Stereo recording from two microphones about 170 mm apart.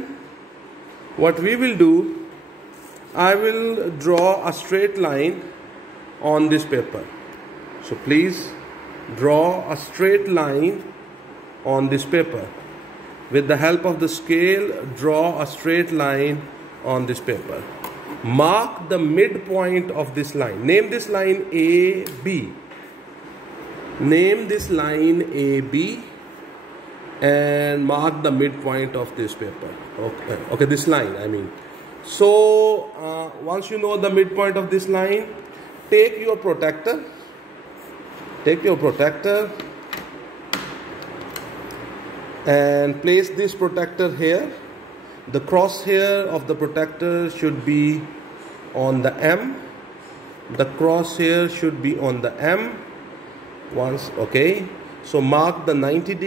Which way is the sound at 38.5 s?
20° right (ahead or behind).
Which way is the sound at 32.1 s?
25° right (ahead or behind).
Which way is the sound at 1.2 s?
20° right (ahead or behind).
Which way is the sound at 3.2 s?
15° right (ahead or behind).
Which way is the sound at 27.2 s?
25° right (ahead or behind).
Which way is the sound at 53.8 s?
20° right (ahead or behind).